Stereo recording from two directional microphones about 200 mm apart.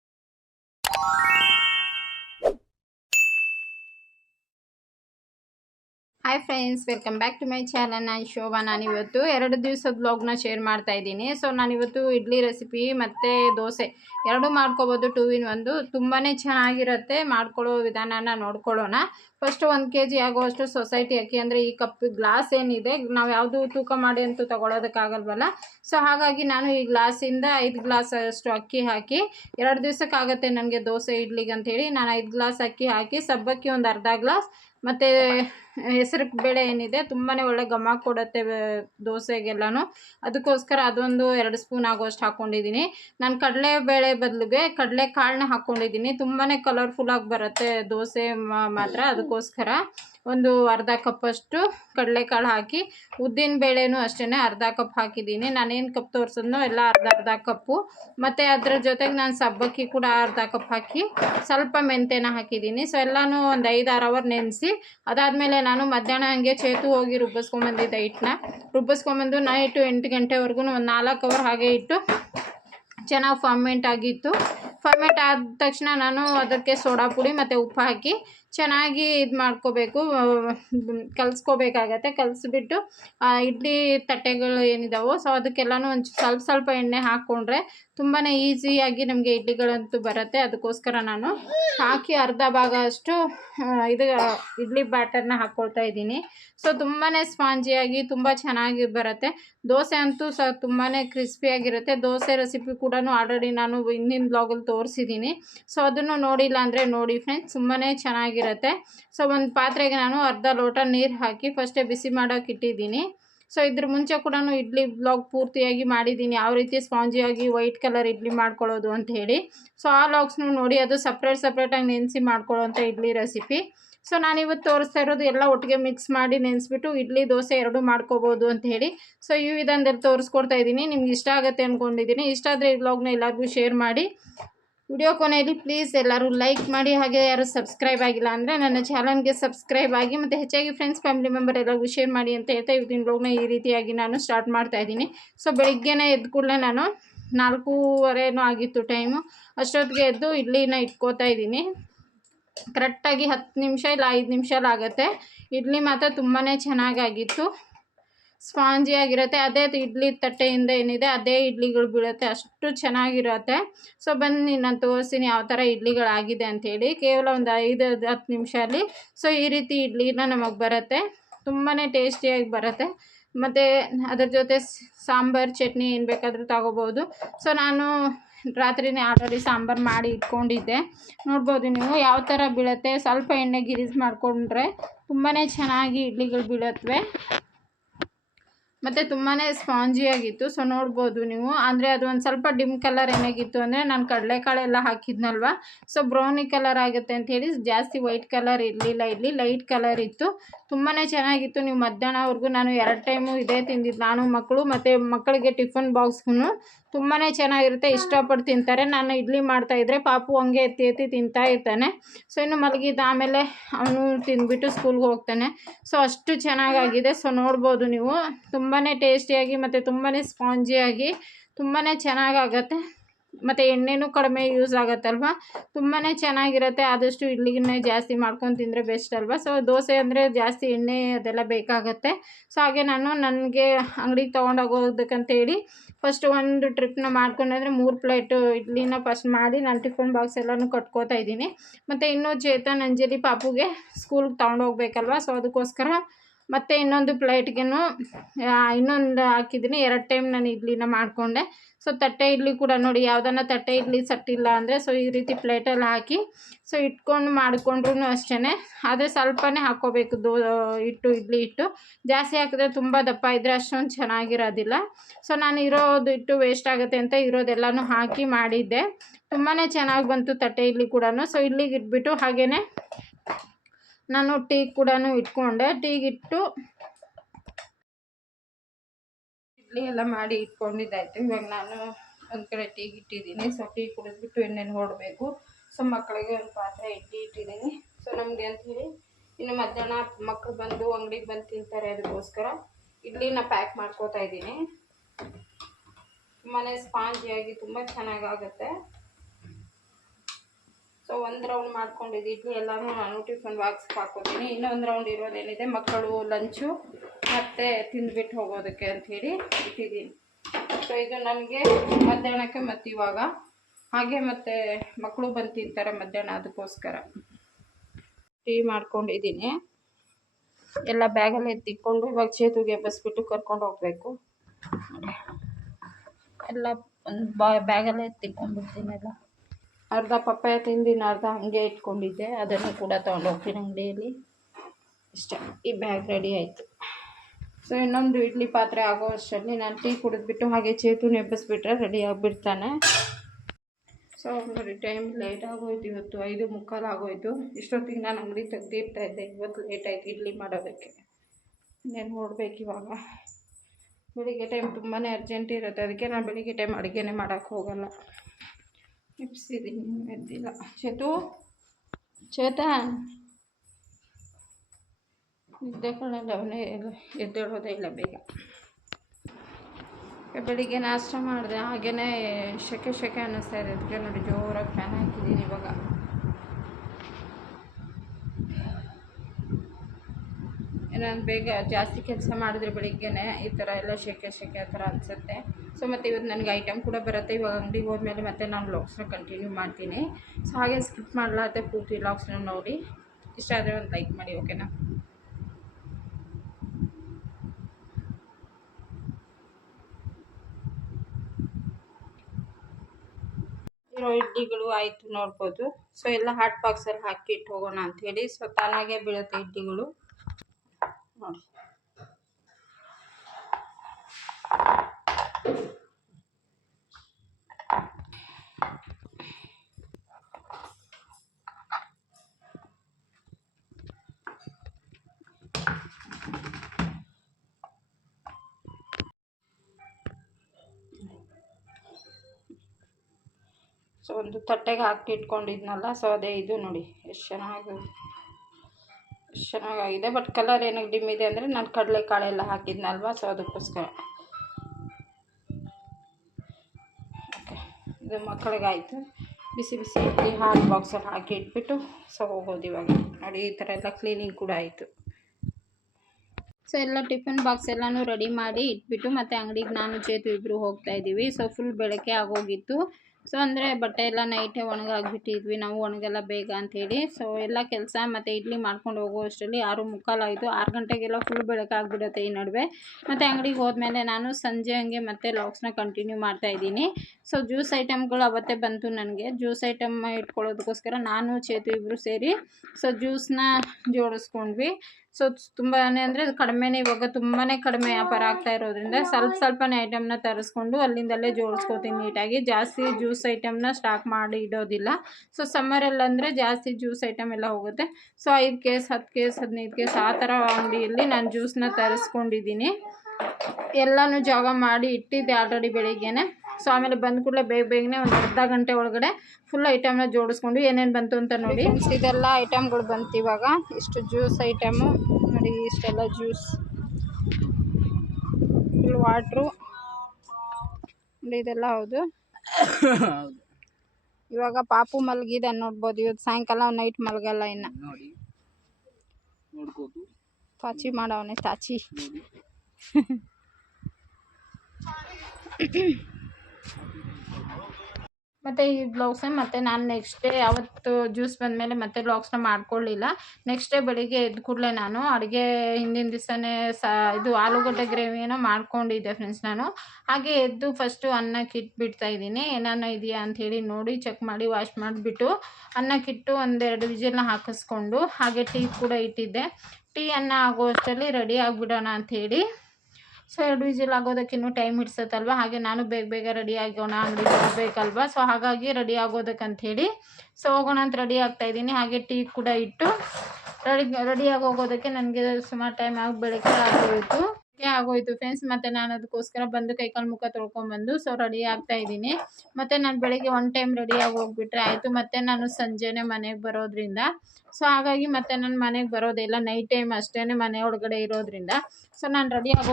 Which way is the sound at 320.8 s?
5° right (ahead or behind).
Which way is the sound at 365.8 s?
Centre (ahead or behind).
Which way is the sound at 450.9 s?
10° right (ahead or behind).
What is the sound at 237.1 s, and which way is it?
Speech, 5° left (ahead or behind).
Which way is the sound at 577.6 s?
5° left (ahead or behind).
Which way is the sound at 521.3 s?
5° right (ahead or behind).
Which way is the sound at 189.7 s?
5° left (ahead or behind).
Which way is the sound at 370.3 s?
5° right (ahead or behind).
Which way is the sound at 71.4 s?
Centre (ahead or behind).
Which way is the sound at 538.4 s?
15° left (ahead or behind).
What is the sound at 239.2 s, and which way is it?
A woman's voice, 20° left (ahead or behind).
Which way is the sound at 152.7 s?
Centre (ahead or behind).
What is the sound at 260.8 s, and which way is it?
A woman's voice, 10° left (ahead or behind).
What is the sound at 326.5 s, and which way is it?
Speech, centre (ahead or behind).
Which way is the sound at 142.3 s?
Centre (ahead or behind).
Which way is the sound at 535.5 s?
10° right (ahead or behind).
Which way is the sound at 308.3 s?
5° right (ahead or behind).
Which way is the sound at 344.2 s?
5° right (ahead or behind).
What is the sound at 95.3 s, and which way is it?
A woman's voice, 5° left (ahead or behind).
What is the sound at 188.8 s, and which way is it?
A woman's voice, centre (ahead or behind).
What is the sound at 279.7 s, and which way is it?
A woman's voice, 5° right (ahead or behind).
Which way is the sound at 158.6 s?
Centre (ahead or behind).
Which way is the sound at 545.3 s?
5° left (ahead or behind).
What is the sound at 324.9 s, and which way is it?
Speech, 5° left (ahead or behind).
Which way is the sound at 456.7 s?
15° left (ahead or behind).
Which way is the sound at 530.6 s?
10° right (ahead or behind).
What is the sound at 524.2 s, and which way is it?
Speech, 5° right (ahead or behind).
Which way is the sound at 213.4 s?
5° left (ahead or behind).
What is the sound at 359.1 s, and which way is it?
A woman's voice, 5° right (ahead or behind).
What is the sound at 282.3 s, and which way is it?
A woman's voice, centre (ahead or behind).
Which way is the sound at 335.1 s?
5° right (ahead or behind).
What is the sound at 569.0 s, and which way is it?
A woman's voice, centre (ahead or behind).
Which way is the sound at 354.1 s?
15° right (ahead or behind).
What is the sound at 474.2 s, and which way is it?
A woman's voice, 5° left (ahead or behind).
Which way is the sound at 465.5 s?
5° left (ahead or behind).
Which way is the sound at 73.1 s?
Centre (ahead or behind).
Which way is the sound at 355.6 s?
10° right (ahead or behind).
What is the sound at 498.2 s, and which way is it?
A woman's voice, 5° left (ahead or behind).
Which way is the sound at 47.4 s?
5° right (ahead or behind).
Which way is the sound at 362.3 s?
Centre (ahead or behind).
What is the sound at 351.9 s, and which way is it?
A woman's voice, 10° right (ahead or behind).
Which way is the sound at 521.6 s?
5° right (ahead or behind).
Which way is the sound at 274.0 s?
10° left (ahead or behind).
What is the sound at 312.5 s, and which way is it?
Speech, centre (ahead or behind).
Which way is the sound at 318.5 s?
5° right (ahead or behind).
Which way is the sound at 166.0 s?
Centre (ahead or behind).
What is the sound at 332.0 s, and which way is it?
A woman's voice, 5° right (ahead or behind).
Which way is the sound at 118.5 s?
Centre (ahead or behind).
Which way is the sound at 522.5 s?
35° right (ahead or behind).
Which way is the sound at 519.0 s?
5° right (ahead or behind).